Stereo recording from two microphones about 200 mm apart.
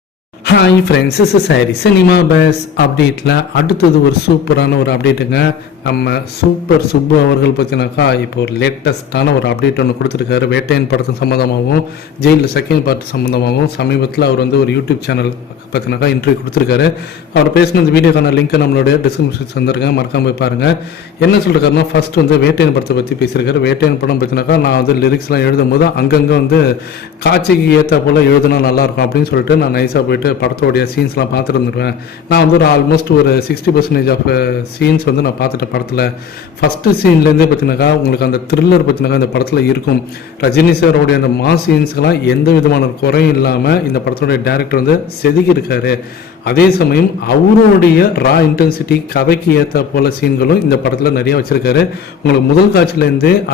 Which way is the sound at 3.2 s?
55° left (ahead or behind).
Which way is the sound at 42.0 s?
55° left (ahead or behind).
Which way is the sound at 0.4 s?
55° left (ahead or behind).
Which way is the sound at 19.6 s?
55° left (ahead or behind).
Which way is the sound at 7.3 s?
55° left (ahead or behind).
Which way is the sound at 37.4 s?
55° left (ahead or behind).